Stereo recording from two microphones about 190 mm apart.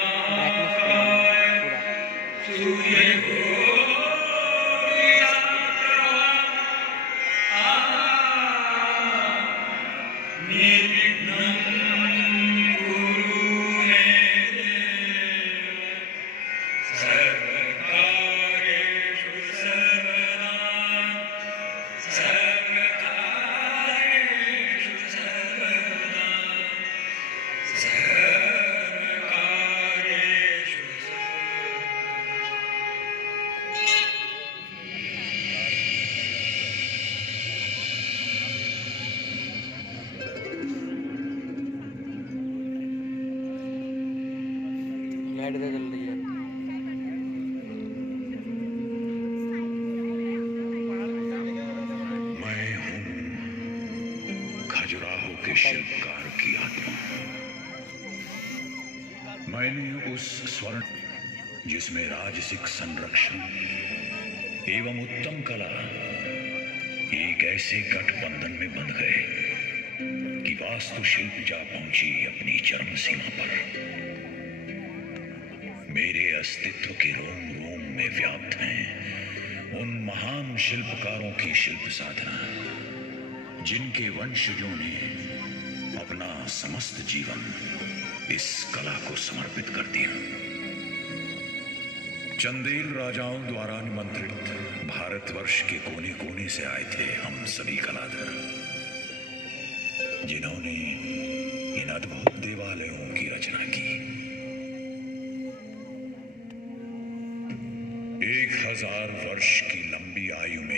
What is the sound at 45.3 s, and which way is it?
A man's voice, 35° left (ahead or behind).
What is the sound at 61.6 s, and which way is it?
Speech, 25° right (ahead or behind).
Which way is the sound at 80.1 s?
45° right (ahead or behind).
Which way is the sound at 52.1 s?
5° left (ahead or behind).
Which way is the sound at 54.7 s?
15° right (ahead or behind).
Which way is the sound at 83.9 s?
25° right (ahead or behind).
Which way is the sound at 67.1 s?
50° right (ahead or behind).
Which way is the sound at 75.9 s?
55° right (ahead or behind).